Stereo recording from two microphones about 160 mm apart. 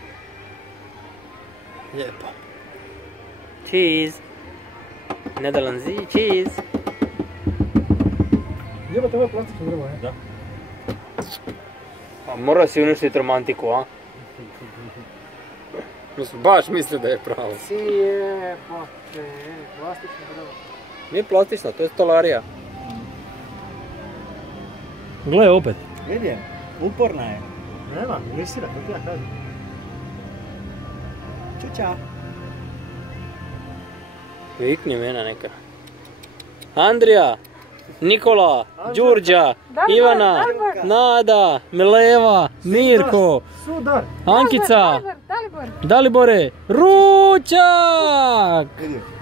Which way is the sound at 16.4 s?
25° right (ahead or behind).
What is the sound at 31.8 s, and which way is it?
Speech, 60° right (ahead or behind).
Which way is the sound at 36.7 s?
30° right (ahead or behind).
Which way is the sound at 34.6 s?
25° right (ahead or behind).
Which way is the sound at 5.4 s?
15° right (ahead or behind).